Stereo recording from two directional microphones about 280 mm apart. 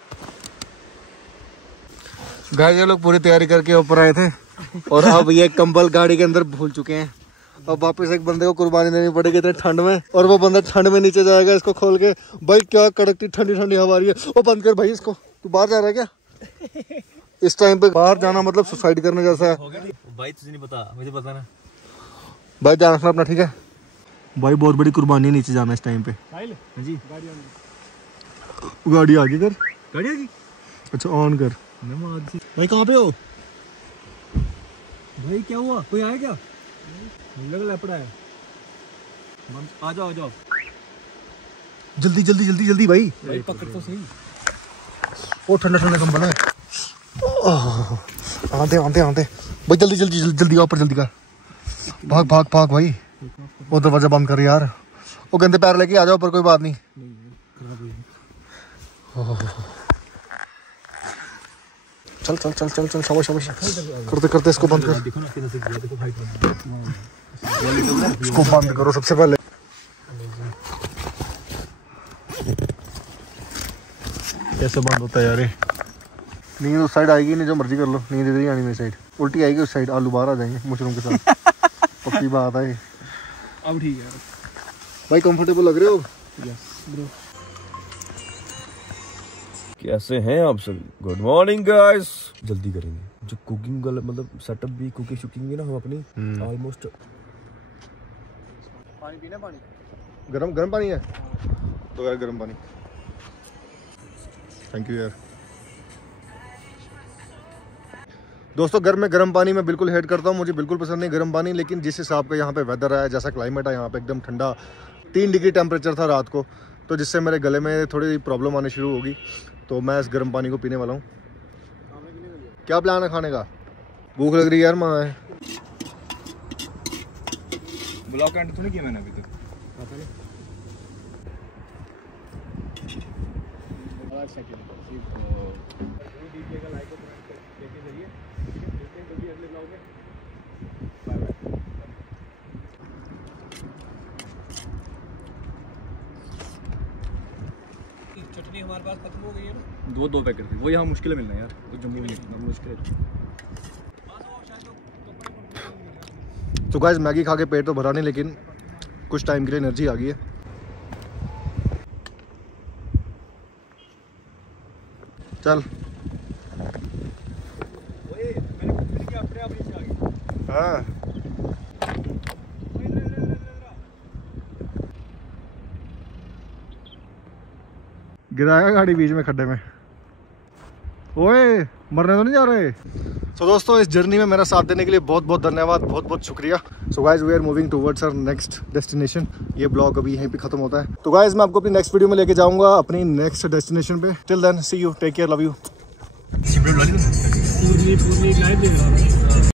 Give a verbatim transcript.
Guys ये लोग पूरी तैयारी करके ऊपर आए थे और अब ये कंबल गाड़ी के अंदर भूल चुके हैं। अब वापस एक बंदे को कुर्बानी देनी पड़ेगी इतने ठंड में, और वो बंदा ठंड में नीचे जाएगा इसको खोल के। भाई क्या कड़कती ठंडी ठंडी हवा रही है। वो बंद कर भाई इसको, तू बाहर जा रहा है क्या? इस टाइम पे बाहर जाना मतलब सुसाइड करने जैसा है। भाई तुझे नहीं पता, मुझे पता ना। भाई ध्यान रखना अपना, ठीक है भाई? बहुत बड़ी कुर्बानी है नीचे जाना इस टाइम पे। जी गाड़ी आगे कर, गाड़ी आगे। अच्छा ऑन कर। भाई कहाँ पे हो भाई? क्या हुआ, कोई आया क्या? लग लपड़ा है। आ जाओ आ जाओ जल्दी जल्दी जल्दी जल्दी भाई। भाई पकड़ तो सही। वो ठंडा ठंडा कंबल है। आते आते आते भाई जल्दी जल्दी जल्दी जल्दी ऊपर जल्दी कर। भाग भाग भाग भाई। वो दरवाजा बंद कर यार। वो गंदे पैर लेके आ जाओ पर, कोई बात नहीं। चल चल चल चल चल शाबाश शाबाश। करते करते इसको बंद कर, इसको बंद करो सबसे पहले। कैसे बंद होता है यार? नींद उस साइड आएगी नहीं, जो मर्जी कर लो, नींद इधर ही आनी मेरी साइड। उल्टी आएगी उस साइड, आलू बाहर आ जाएंगे मशरूम के साथ। पक्की बात है। अब ठीक है भाई, कंफर्टेबल लग रहे हो? Yes bro. कैसे हैं आप सभी? Good morning guys. जल्दी करेंगे जो कुकिंग का मतलब सेटअप भी, कुकिंग शुकिंग भी ना हम अपनी ऑलमोस्ट। पानी पीना? पानी गरम गरम पानी है तो यार गरम पानी। थैंक यू यार। दोस्तों घर में गर्म पानी मैं बिल्कुल हेट करता हूँ, मुझे बिल्कुल पसंद नहीं गर्म पानी। लेकिन जिस हिसाब का यहाँ पे वेदर है, जैसा क्लाइमेट है यहाँ पे एकदम ठंडा, तीन डिग्री टेम्परेचर था रात को, तो जिससे मेरे गले में थोड़ी प्रॉब्लम आनी शुरू होगी, तो मैं इस गर्म पानी को पीने वाला हूँ। क्या प्लान है खाने का? भूख लग रही है यार। माँ है ब्लॉग एंड तो नहीं किया मैंने अभी तक। चटनी हमारे पास खत्म हो गई है ना, दो दो पैकेट थे, वो यहाँ मुश्किल है मिलना यार, तो जम्मू में मुश्किल है। तो गाइस मैगी खा के पेट तो भरा नहीं, लेकिन कुछ टाइम के लिए एनर्जी आ गई है। चल हाँ गिराएगा गाड़ी बीच में खड्डे में। ओए मरने तो नहीं जा रहे। तो दोस्तों इस जर्नी में मेरा साथ देने के लिए बहुत बहुत धन्यवाद, बहुत बहुत शुक्रिया। So guys we are moving towards our next destination. ये ब्लॉग अभी यहीं पे खत्म होता है। तो गाइज मैं आपको अपनी नेक्स्ट वीडियो में लेके जाऊंगा अपनी नेक्स्ट डेस्टिनेशन पे। Till then C you, take care, love you.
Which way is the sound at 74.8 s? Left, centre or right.
Centre.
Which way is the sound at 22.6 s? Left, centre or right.
Centre.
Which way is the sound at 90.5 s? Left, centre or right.
Centre.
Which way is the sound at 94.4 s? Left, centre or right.
Centre.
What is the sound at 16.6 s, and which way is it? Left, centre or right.
Speech, left.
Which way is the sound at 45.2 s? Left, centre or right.
Centre.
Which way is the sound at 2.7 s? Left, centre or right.
Centre.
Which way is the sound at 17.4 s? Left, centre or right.
Centre.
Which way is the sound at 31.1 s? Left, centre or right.
Centre.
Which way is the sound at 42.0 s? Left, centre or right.
Centre.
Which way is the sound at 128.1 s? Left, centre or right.
Left.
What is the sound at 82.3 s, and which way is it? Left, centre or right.
Speech, centre.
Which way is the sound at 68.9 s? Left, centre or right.
Centre.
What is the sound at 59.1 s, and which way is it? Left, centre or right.
Speech, centre.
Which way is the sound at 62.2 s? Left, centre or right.
Centre.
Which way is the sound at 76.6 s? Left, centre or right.
Centre.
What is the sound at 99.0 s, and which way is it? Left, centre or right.
Speech, centre.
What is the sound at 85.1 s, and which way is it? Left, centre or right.
Speech, left.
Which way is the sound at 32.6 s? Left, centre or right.
Right.